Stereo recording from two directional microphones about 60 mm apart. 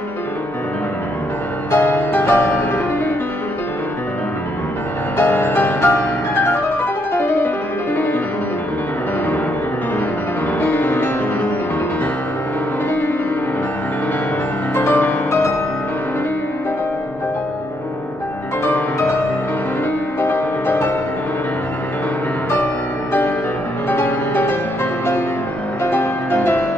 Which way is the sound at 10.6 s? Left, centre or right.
Left.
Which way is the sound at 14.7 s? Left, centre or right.
Left.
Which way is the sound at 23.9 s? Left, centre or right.
Left.